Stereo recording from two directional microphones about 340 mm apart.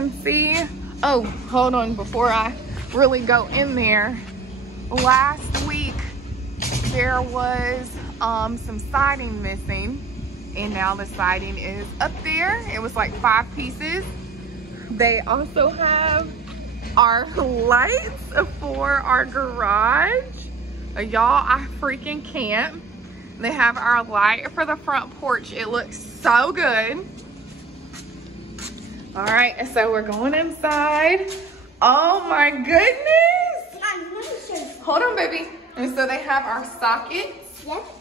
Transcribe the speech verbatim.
See? Oh, hold on before I really go in there. Last week there was um, some siding missing, and now the siding is up there. It was like five pieces. They also have our lights for our garage. Y'all, I freaking can't. They have our light for the front porch. It looks so good. All right, so we're going inside. Oh my goodness. Hold on, baby. And so they have our sockets. Yep.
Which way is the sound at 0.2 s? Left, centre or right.
Centre.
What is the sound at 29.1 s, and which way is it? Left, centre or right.
A woman's voice, centre.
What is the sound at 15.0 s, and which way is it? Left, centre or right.
Speech, centre.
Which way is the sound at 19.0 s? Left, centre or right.
Centre.